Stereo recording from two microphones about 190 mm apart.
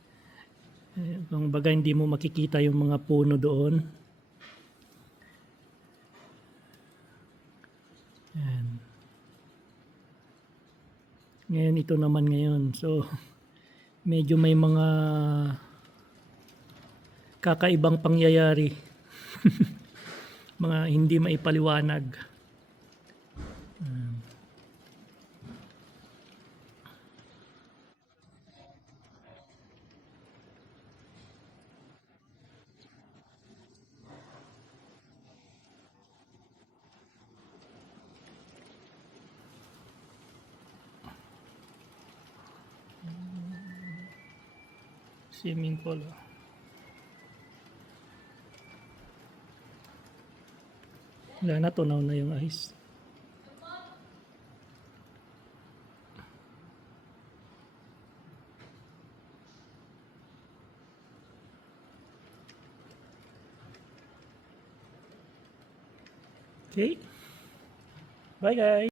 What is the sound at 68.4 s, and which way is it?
Speech, 10° right (ahead or behind).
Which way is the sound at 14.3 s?
5° right (ahead or behind).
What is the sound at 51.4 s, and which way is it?
Speech, 5° right (ahead or behind).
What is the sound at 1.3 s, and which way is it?
Speech, 5° right (ahead or behind).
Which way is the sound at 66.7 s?
10° right (ahead or behind).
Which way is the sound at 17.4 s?
5° right (ahead or behind).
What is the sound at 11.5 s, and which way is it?
Speech, 5° right (ahead or behind).